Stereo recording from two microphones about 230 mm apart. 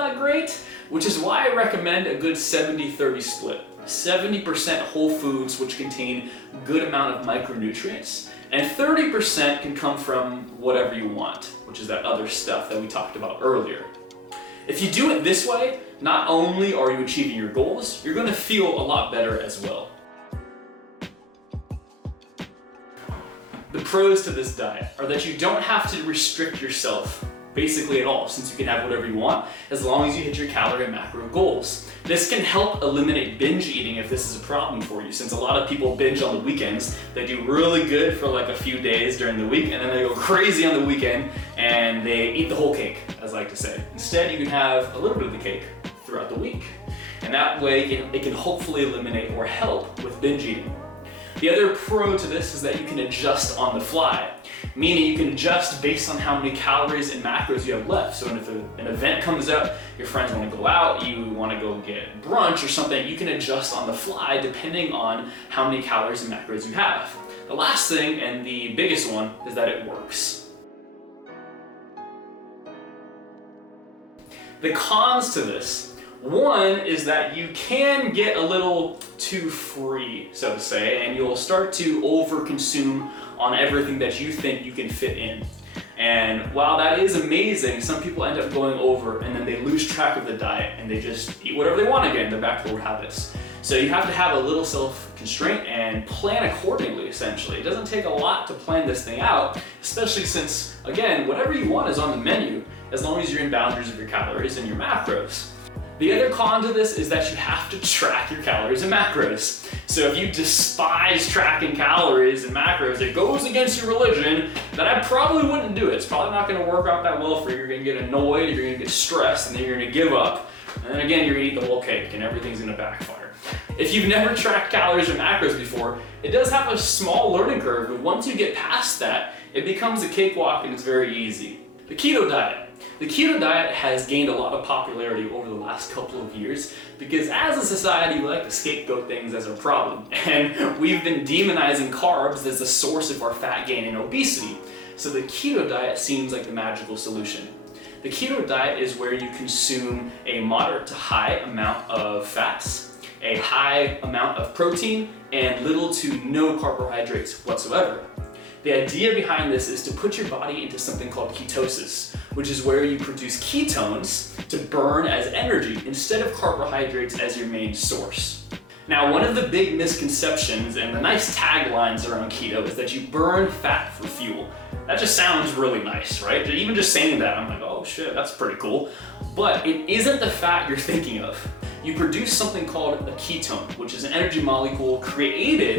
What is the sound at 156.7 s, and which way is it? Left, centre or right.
Speech, centre.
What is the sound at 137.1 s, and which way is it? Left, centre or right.
Speech, centre.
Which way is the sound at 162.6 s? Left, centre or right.
Centre.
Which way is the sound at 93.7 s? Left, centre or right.
Centre.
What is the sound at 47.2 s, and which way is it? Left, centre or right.
Speech, centre.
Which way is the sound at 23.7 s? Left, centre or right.
Centre.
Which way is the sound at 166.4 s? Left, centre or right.
Right.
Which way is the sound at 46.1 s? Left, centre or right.
Centre.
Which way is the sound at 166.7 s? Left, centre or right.
Centre.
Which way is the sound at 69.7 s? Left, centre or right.
Centre.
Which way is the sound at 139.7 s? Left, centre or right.
Centre.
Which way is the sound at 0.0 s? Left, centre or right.
Centre.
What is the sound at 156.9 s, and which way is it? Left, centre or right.
A man's voice, centre.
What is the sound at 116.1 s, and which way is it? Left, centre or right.
Speech, centre.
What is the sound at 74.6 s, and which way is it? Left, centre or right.
Speech, centre.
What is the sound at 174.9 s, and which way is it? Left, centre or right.
A man's voice, centre.